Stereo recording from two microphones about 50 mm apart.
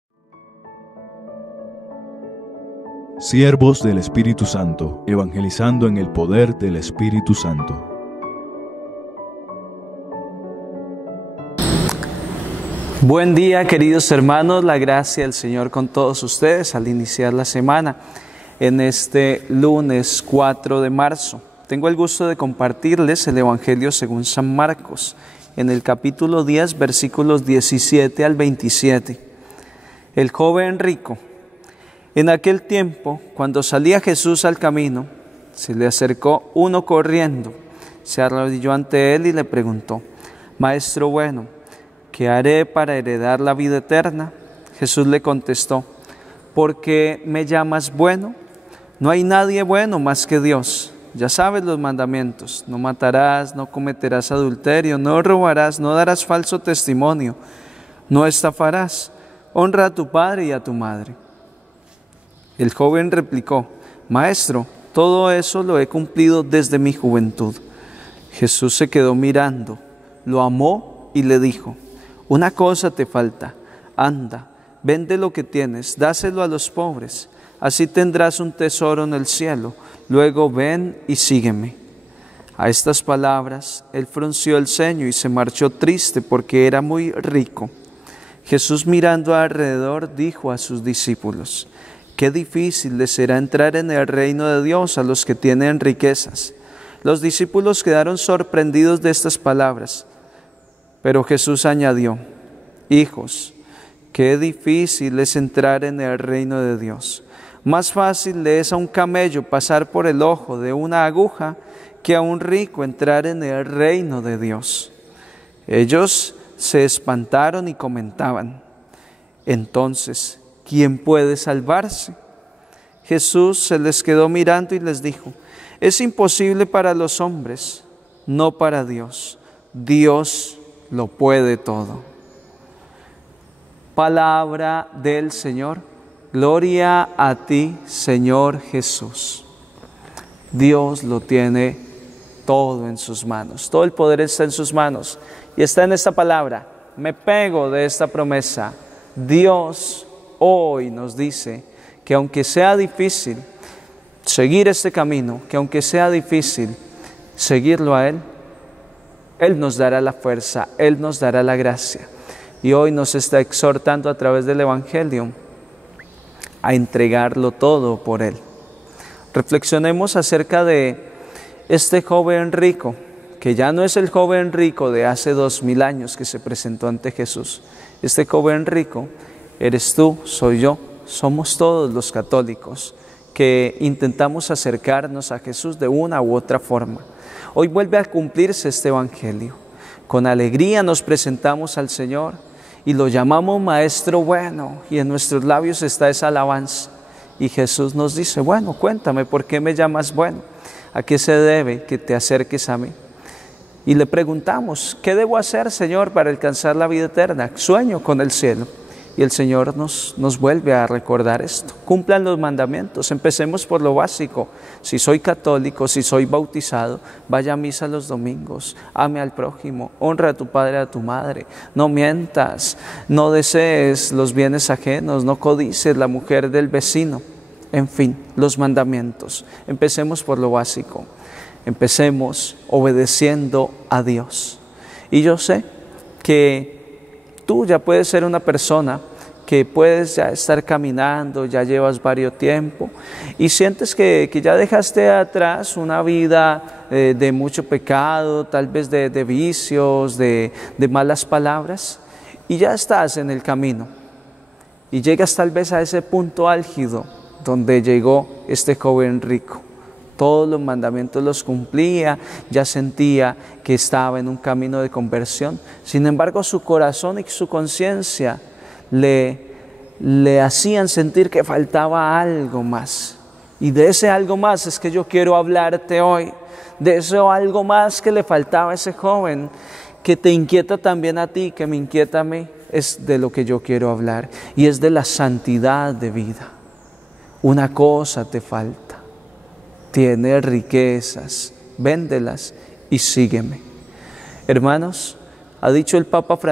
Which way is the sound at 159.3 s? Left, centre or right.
Centre.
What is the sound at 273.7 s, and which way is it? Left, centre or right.
A man's voice, centre.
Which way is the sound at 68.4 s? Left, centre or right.
Centre.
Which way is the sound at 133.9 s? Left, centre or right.
Centre.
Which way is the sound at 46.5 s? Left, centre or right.
Centre.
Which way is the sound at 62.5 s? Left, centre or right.
Centre.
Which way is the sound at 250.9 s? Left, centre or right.
Centre.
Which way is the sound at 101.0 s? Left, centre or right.
Centre.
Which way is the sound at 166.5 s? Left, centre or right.
Centre.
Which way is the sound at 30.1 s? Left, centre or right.
Centre.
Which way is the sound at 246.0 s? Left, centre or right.
Centre.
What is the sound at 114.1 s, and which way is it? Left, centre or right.
A man's voice, centre.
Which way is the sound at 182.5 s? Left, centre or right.
Centre.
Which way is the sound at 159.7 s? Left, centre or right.
Centre.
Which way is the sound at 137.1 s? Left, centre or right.
Centre.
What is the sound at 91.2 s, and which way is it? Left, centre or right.
Speech, centre.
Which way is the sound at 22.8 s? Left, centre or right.
Centre.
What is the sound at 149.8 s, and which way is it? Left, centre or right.
Speech, centre.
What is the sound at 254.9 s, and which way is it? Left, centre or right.
A man's voice, centre.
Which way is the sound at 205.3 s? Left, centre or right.
Centre.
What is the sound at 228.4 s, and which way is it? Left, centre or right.
A man's voice, centre.